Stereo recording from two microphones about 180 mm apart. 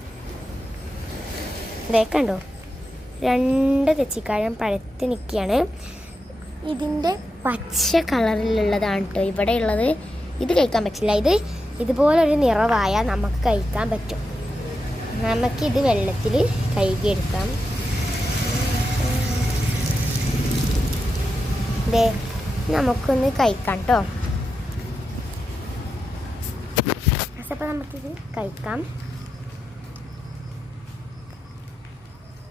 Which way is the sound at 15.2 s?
Centre (ahead or behind).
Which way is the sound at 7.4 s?
5° right (ahead or behind).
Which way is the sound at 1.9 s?
5° right (ahead or behind).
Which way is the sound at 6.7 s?
30° right (ahead or behind).